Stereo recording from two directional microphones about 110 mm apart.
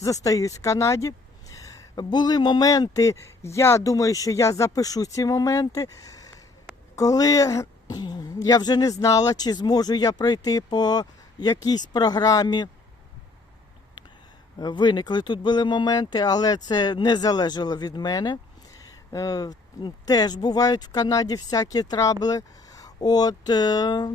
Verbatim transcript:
зостаюсь в Канаді. Були моменти, я думаю, що я запишу ці моменти, коли я вже не знала, чи зможу я пройти по якійсь програмі. Виникли тут були моменти, але це не залежало від мене. Теж бувають в Канаді всякі трабли. От,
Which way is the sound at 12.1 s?
35° left (ahead or behind).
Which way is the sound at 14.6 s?
40° left (ahead or behind).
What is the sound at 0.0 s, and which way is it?
Speech, 30° left (ahead or behind).